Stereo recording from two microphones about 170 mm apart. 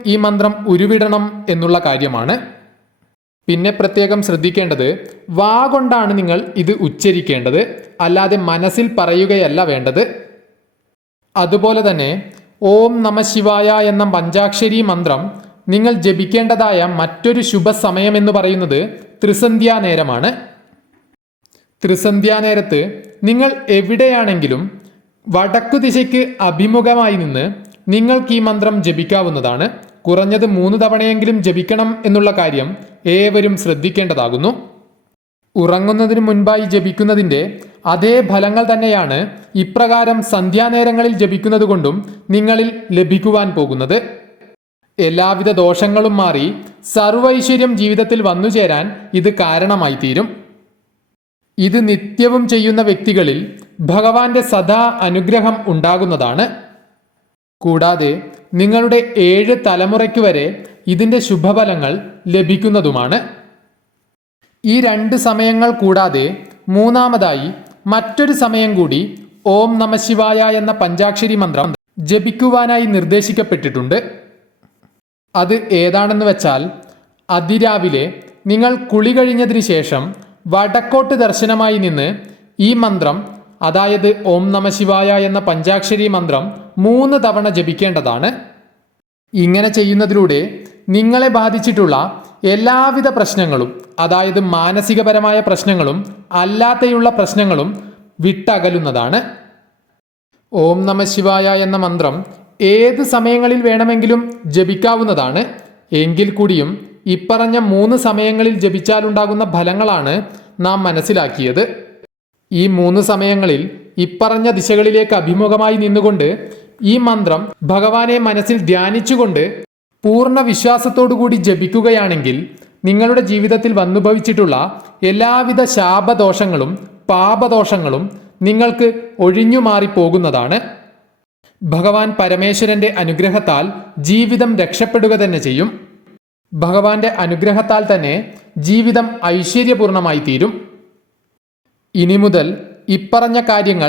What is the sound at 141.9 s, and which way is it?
A man's voice, 25° left (ahead or behind).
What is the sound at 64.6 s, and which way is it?
A man's voice, 30° left (ahead or behind).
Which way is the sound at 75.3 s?
30° left (ahead or behind).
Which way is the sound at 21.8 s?
35° left (ahead or behind).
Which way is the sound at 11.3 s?
35° left (ahead or behind).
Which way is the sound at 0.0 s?
30° left (ahead or behind).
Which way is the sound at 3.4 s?
35° left (ahead or behind).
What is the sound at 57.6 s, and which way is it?
Speech, 30° left (ahead or behind).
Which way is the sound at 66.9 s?
30° left (ahead or behind).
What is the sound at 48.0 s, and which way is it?
Speech, 35° left (ahead or behind).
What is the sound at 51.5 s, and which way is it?
A man's voice, 30° left (ahead or behind).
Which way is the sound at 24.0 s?
40° left (ahead or behind).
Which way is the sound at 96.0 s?
35° left (ahead or behind).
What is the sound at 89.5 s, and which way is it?
Speech, 25° left (ahead or behind).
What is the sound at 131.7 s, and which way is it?
A man's voice, 40° left (ahead or behind).